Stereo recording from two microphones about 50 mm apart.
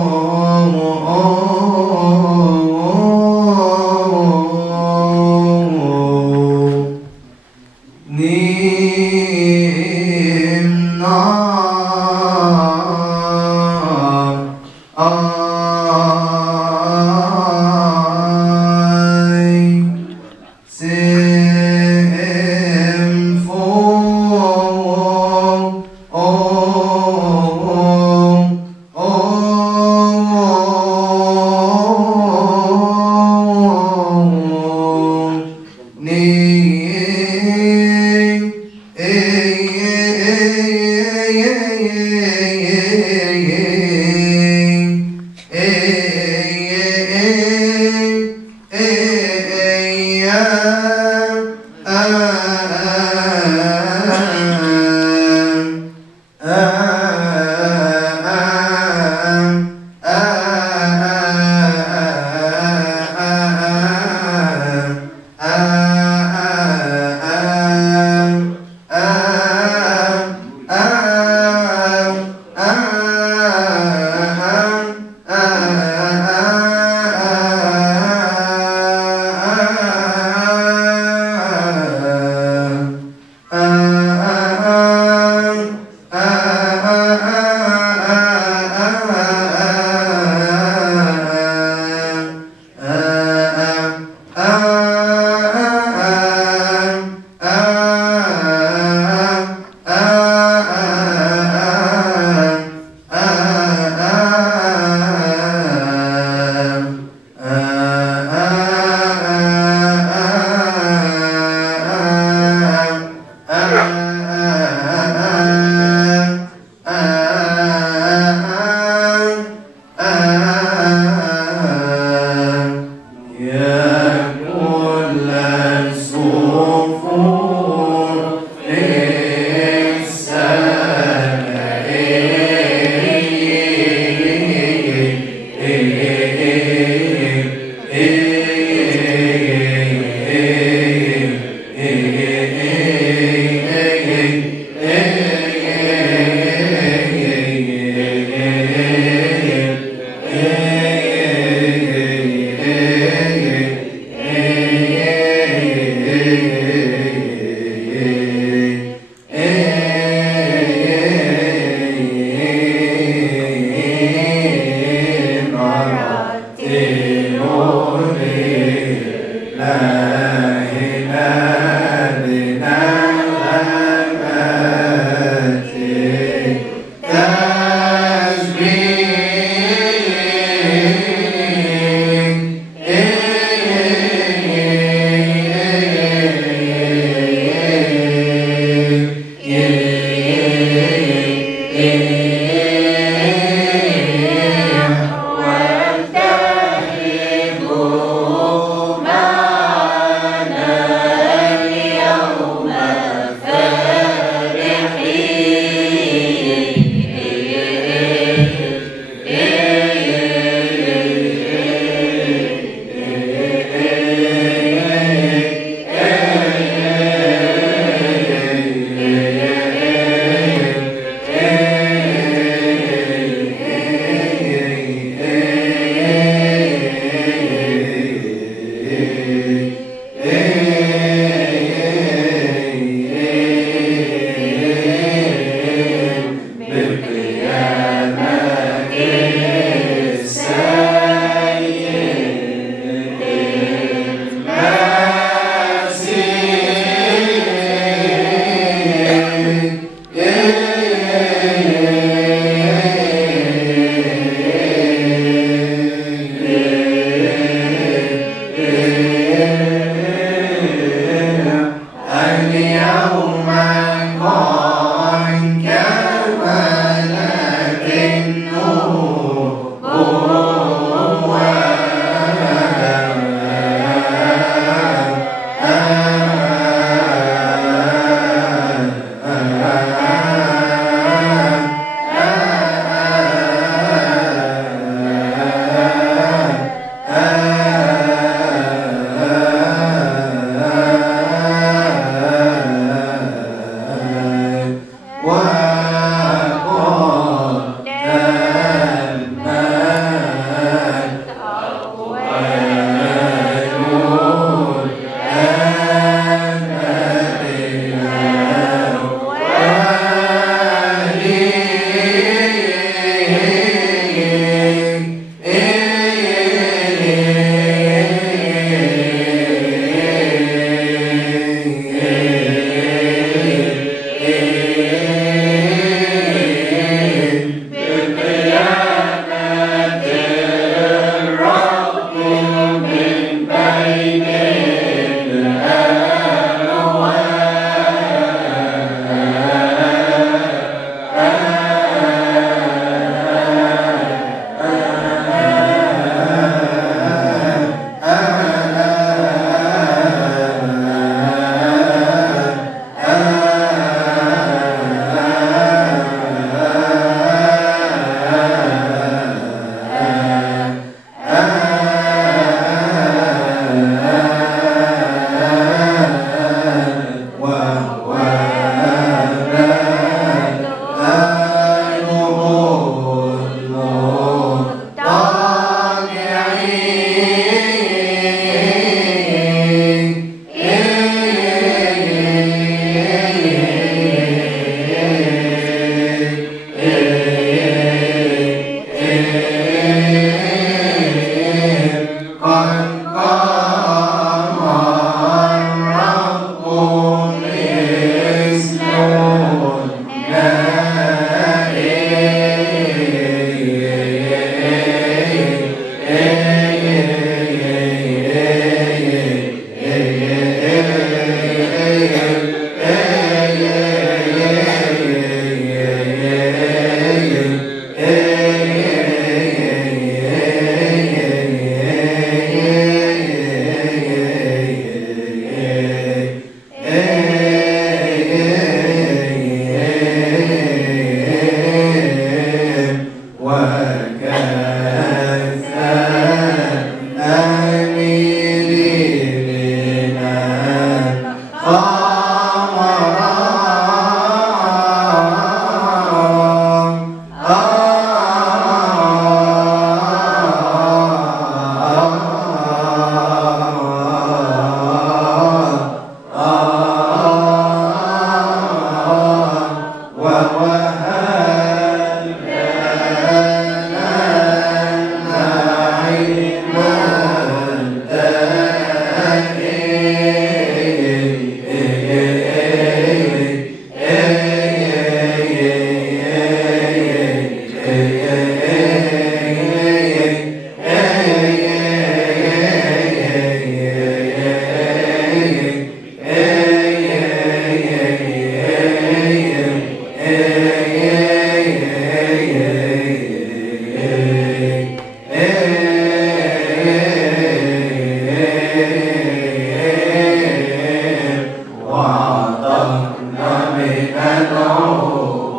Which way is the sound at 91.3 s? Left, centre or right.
Right.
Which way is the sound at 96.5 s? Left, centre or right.
Right.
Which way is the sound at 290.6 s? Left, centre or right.
Left.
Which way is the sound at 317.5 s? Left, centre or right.
Left.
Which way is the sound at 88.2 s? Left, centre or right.
Right.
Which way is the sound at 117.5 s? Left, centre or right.
Right.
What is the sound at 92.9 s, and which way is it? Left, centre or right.
Music, right.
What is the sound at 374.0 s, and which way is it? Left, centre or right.
Mantra, centre.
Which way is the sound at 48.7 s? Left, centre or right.
Right.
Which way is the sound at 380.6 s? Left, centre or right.
Left.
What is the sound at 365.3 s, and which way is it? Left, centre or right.
Music, left.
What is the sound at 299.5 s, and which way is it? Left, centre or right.
Chant, left.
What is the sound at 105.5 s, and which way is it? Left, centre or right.
Music, right.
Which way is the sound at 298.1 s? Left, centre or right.
Left.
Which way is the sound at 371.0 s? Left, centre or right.
Left.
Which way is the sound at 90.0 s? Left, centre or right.
Right.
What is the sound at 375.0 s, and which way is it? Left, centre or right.
Chant, left.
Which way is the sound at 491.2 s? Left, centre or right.
Left.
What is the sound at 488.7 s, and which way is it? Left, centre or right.
Chant, right.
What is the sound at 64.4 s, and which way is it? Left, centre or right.
Mantra, centre.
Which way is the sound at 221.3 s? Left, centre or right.
Left.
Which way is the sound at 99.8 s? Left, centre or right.
Right.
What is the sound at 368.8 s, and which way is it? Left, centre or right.
Music, left.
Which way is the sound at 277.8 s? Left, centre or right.
Left.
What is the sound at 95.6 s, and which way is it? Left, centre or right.
Music, right.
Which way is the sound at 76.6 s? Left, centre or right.
Right.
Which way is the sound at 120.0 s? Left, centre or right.
Right.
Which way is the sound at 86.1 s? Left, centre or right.
Right.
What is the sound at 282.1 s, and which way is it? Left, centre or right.
Vehicle, left.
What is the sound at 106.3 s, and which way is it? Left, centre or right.
Mantra, left.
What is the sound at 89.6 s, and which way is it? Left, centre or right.
Chant, right.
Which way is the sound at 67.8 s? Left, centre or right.
Centre.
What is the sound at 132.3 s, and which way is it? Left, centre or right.
Chant, left.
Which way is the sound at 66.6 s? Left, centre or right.
Centre.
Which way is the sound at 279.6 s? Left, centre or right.
Left.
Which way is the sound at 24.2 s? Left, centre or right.
Right.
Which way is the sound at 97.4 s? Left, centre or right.
Right.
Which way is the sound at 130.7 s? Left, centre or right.
Right.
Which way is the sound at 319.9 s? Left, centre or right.
Centre.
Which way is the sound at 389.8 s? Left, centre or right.
Left.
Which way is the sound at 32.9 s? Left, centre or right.
Centre.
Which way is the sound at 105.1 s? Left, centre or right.
Right.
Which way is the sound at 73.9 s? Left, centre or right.
Right.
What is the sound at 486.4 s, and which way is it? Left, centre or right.
Chant, right.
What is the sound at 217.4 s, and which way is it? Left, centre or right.
Chant, left.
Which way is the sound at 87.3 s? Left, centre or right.
Right.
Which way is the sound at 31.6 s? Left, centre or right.
Left.